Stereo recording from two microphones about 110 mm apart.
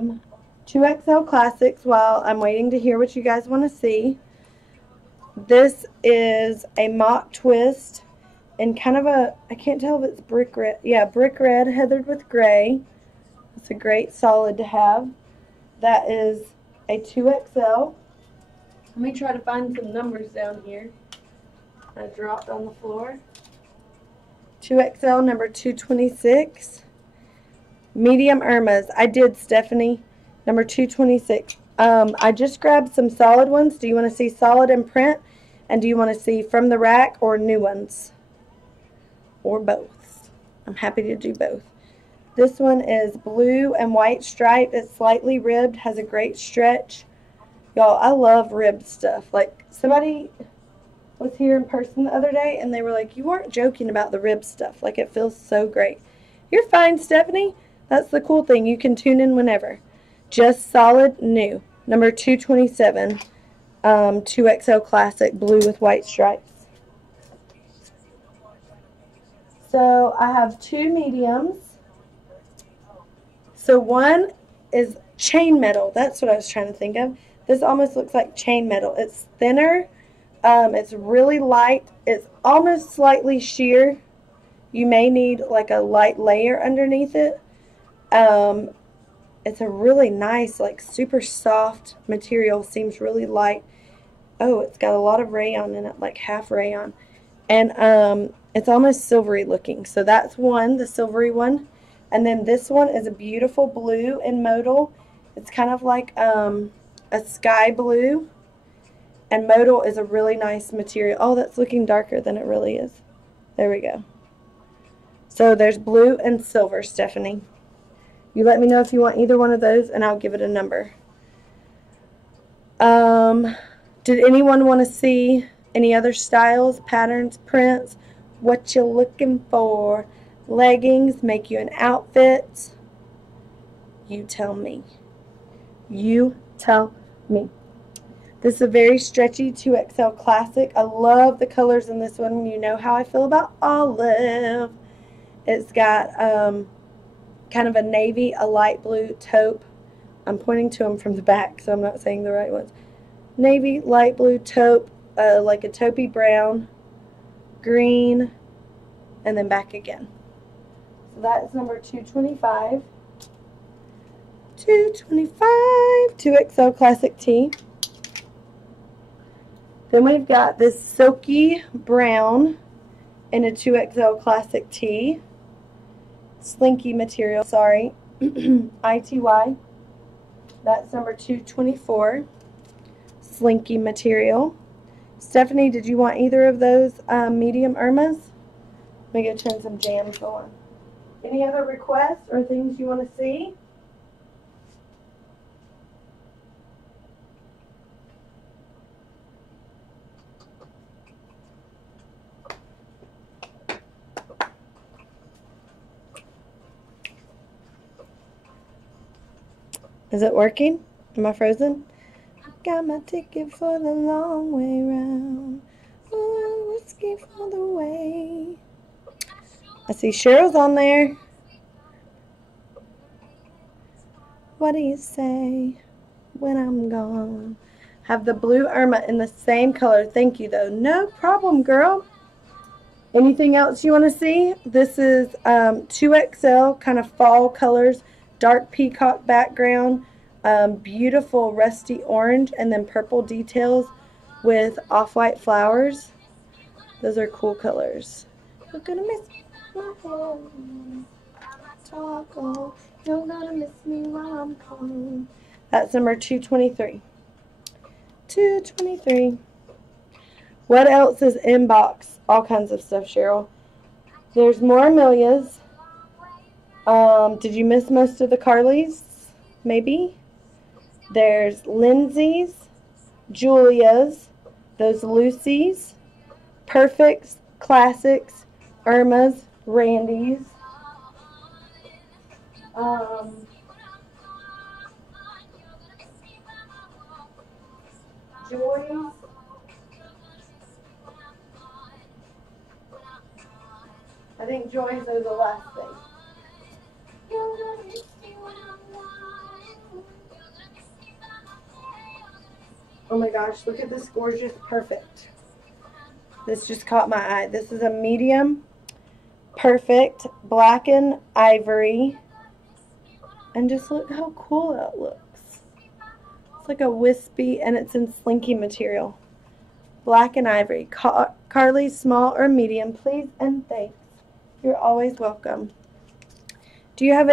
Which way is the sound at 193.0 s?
10° left (ahead or behind).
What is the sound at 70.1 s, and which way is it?
A woman's voice, 35° left (ahead or behind).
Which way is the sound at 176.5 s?
5° right (ahead or behind).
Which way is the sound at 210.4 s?
Centre (ahead or behind).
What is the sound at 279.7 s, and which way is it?
A woman's voice, 10° left (ahead or behind).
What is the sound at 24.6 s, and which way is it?
Speech, 5° right (ahead or behind).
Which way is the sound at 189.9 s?
35° left (ahead or behind).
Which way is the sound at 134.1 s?
Centre (ahead or behind).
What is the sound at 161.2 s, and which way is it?
A woman's voice, 10° left (ahead or behind).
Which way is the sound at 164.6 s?
Centre (ahead or behind).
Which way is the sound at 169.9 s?
40° right (ahead or behind).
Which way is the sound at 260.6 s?
5° right (ahead or behind).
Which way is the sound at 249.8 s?
5° left (ahead or behind).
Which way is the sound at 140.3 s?
Centre (ahead or behind).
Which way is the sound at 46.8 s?
Centre (ahead or behind).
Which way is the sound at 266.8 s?
Centre (ahead or behind).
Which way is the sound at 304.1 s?
45° left (ahead or behind).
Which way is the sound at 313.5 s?
10° left (ahead or behind).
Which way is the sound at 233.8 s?
20° right (ahead or behind).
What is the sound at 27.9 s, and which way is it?
Speech, centre (ahead or behind).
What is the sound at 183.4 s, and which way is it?
A woman's voice, centre (ahead or behind).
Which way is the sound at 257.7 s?
5° right (ahead or behind).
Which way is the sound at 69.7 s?
30° left (ahead or behind).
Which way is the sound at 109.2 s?
5° left (ahead or behind).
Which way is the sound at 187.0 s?
Centre (ahead or behind).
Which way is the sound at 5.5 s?
Centre (ahead or behind).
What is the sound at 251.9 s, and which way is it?
A woman's voice, centre (ahead or behind).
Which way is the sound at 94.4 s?
5° left (ahead or behind).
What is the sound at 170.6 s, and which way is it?
Speech, 15° right (ahead or behind).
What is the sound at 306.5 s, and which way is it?
A woman's voice, 15° left (ahead or behind).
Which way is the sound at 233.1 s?
40° right (ahead or behind).